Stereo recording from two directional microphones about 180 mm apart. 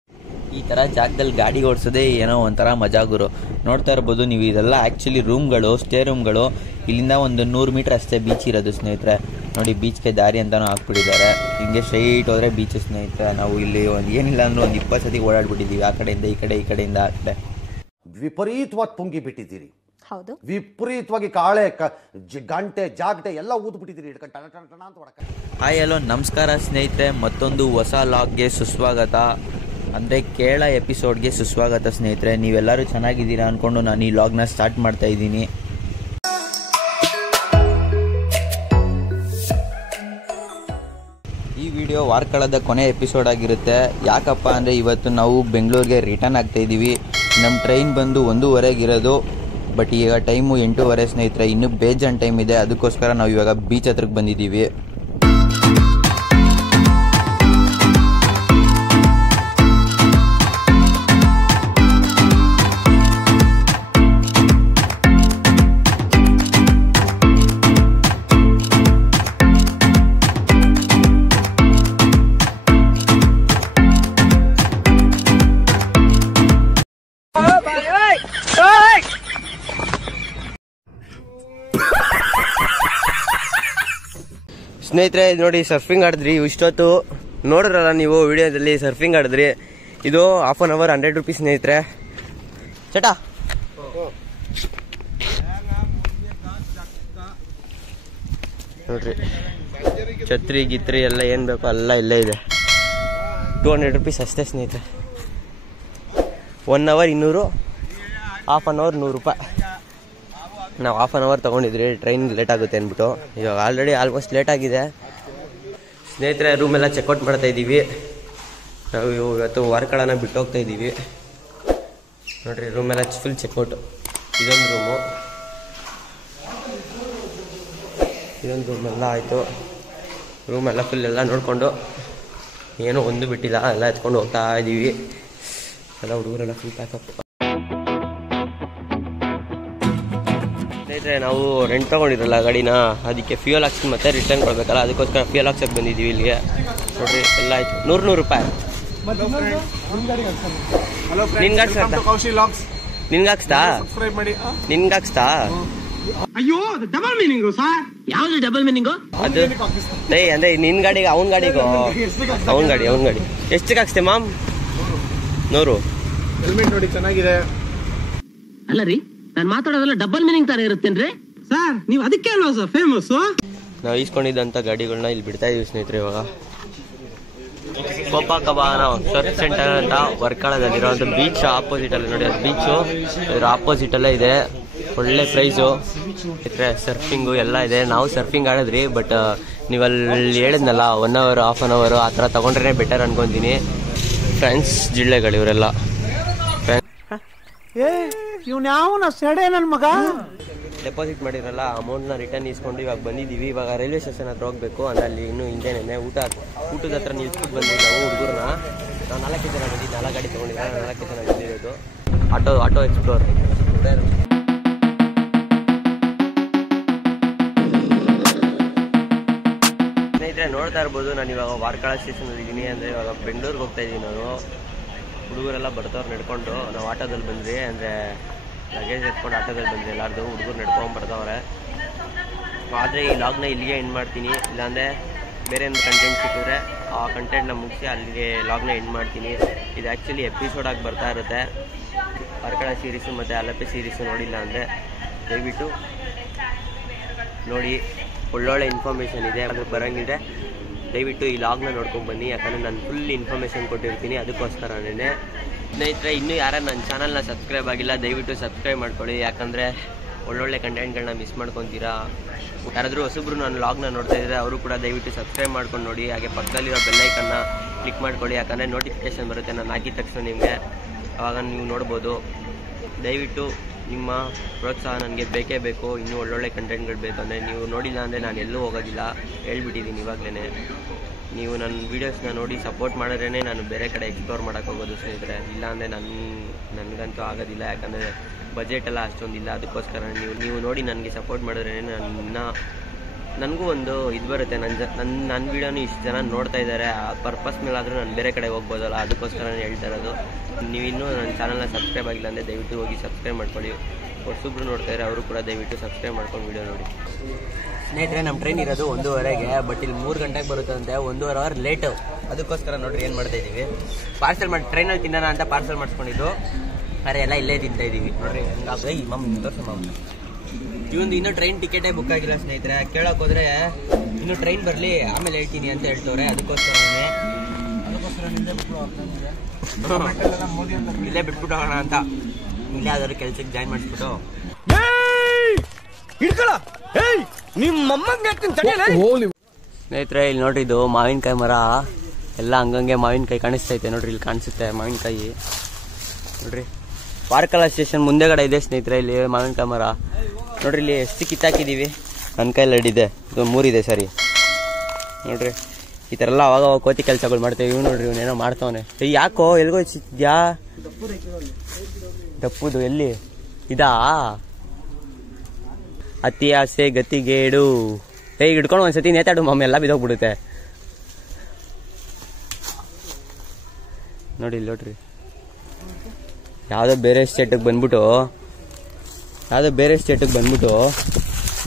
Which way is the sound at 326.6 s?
Centre (ahead or behind).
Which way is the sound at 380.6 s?
40° left (ahead or behind).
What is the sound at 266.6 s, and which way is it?
Speech, centre (ahead or behind).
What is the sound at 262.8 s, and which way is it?
Speech, centre (ahead or behind).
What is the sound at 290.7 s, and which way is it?
Speech, 10° right (ahead or behind).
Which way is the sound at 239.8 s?
5° right (ahead or behind).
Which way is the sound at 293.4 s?
10° right (ahead or behind).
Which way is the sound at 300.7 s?
10° right (ahead or behind).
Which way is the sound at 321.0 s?
90° right.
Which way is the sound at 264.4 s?
15° left (ahead or behind).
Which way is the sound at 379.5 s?
35° left (ahead or behind).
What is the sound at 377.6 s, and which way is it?
Speech, 5° left (ahead or behind).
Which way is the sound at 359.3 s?
15° left (ahead or behind).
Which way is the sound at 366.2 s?
10° left (ahead or behind).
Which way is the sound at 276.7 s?
5° right (ahead or behind).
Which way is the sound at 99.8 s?
Centre (ahead or behind).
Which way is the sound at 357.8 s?
Centre (ahead or behind).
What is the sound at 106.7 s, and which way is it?
A man's voice, centre (ahead or behind).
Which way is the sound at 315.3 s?
10° left (ahead or behind).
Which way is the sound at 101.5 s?
30° right (ahead or behind).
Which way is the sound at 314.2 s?
5° right (ahead or behind).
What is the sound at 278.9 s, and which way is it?
Speech, 5° right (ahead or behind).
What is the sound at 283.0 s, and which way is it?
Speech, 5° right (ahead or behind).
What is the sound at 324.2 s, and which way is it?
Speech, 65° right (ahead or behind).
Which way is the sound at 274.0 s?
5° left (ahead or behind).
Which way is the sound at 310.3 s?
10° right (ahead or behind).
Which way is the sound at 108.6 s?
15° right (ahead or behind).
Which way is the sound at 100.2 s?
10° right (ahead or behind).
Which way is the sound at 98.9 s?
Centre (ahead or behind).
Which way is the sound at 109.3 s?
20° right (ahead or behind).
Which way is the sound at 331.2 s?
5° right (ahead or behind).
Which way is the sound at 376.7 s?
10° left (ahead or behind).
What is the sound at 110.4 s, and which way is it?
Speech, 10° right (ahead or behind).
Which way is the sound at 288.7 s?
10° right (ahead or behind).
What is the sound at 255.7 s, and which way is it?
Speech, centre (ahead or behind).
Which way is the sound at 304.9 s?
10° right (ahead or behind).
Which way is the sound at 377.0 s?
25° left (ahead or behind).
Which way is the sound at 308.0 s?
5° right (ahead or behind).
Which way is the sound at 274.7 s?
5° right (ahead or behind).